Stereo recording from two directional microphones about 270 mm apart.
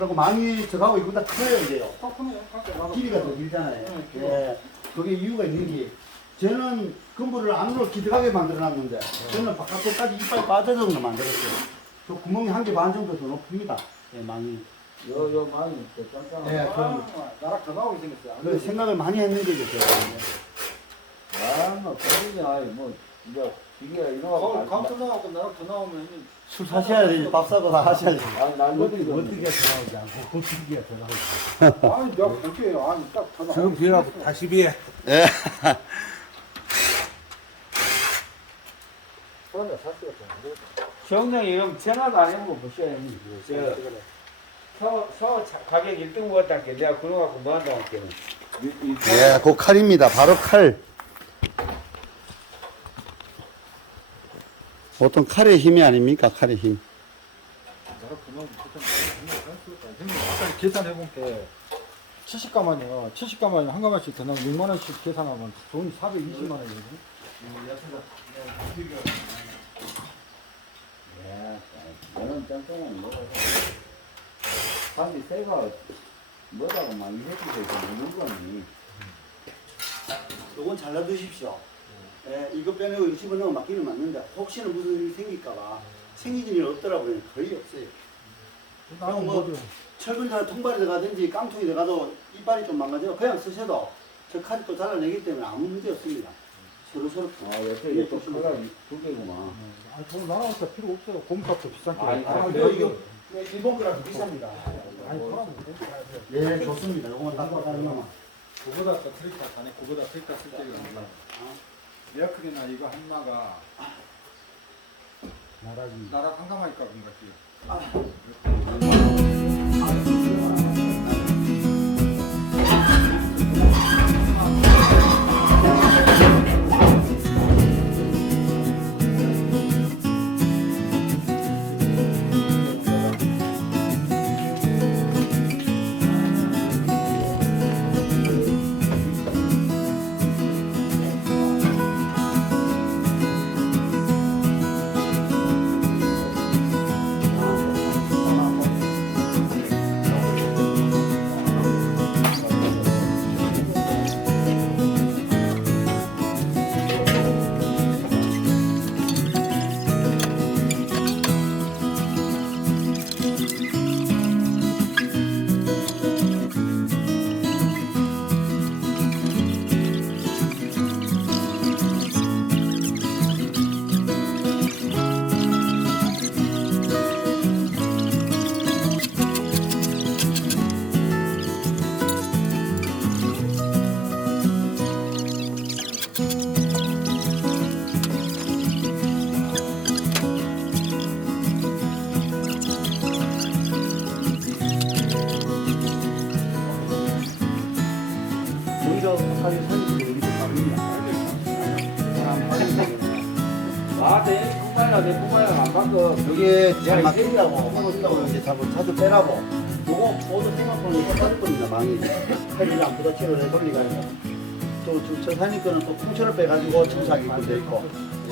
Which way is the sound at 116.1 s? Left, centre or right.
Left.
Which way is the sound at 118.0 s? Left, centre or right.
Right.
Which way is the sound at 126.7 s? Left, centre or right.
Centre.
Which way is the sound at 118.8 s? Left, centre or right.
Centre.